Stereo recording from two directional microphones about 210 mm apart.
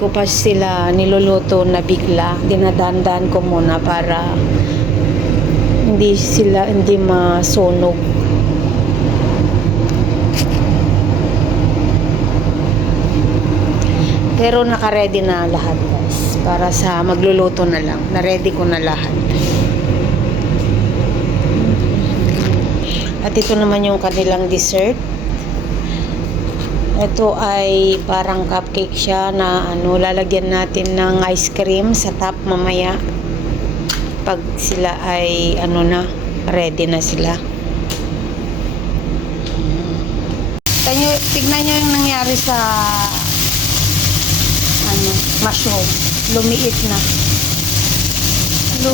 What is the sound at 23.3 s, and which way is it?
A woman's voice, centre (ahead or behind).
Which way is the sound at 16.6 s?
15° right (ahead or behind).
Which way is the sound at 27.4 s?
15° right (ahead or behind).